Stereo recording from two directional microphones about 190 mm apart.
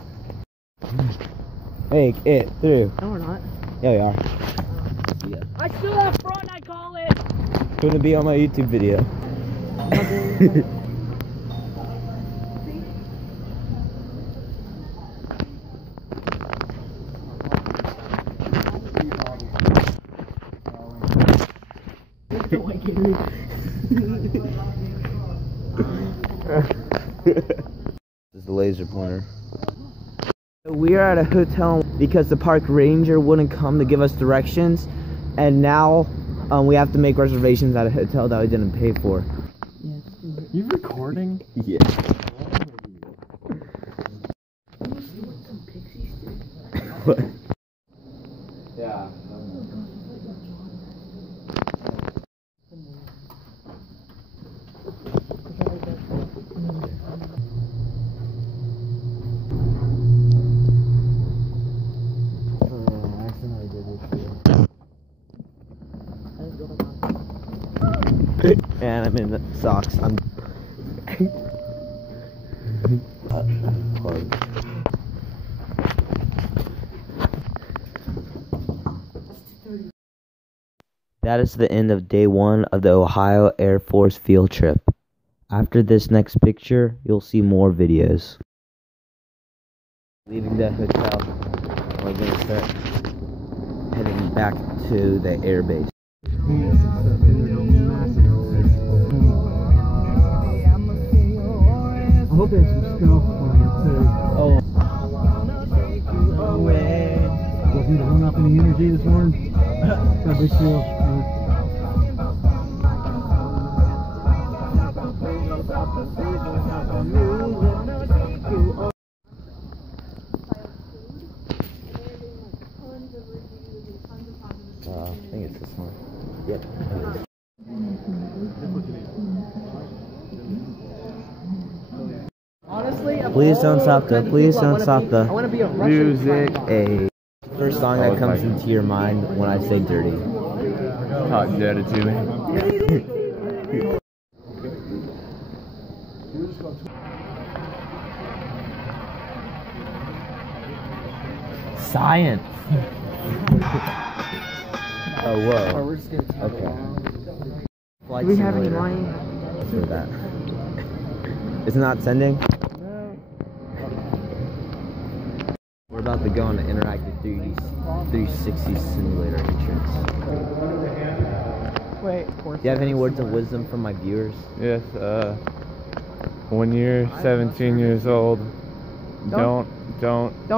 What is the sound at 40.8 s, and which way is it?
Speech, 5° right (ahead or behind).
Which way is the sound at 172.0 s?
5° left (ahead or behind).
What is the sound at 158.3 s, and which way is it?
Speech, 10° left (ahead or behind).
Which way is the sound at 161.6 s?
20° right (ahead or behind).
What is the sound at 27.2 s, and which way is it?
Speech, 15° right (ahead or behind).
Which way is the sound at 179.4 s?
Centre (ahead or behind).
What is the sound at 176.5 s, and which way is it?
Speech, 10° right (ahead or behind).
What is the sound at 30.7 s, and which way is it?
Speech, centre (ahead or behind).